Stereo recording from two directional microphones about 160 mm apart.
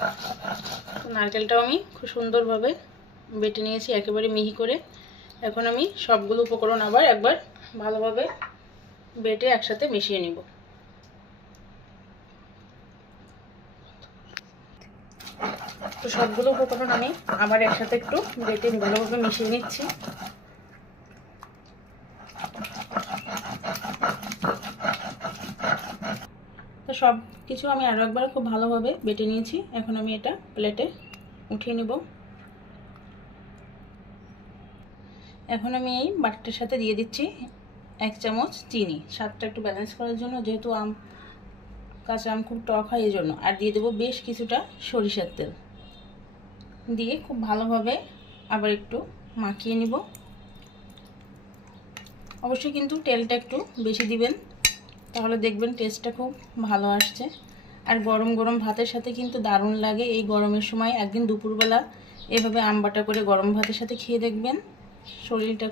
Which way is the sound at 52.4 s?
30° left (ahead or behind).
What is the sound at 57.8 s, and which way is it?
A woman's voice, 30° left (ahead or behind).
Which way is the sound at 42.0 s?
35° left (ahead or behind).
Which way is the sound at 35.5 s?
35° left (ahead or behind).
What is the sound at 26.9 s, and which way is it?
A woman's voice, 35° left (ahead or behind).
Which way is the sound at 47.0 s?
30° left (ahead or behind).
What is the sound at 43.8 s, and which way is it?
A woman's voice, 30° left (ahead or behind).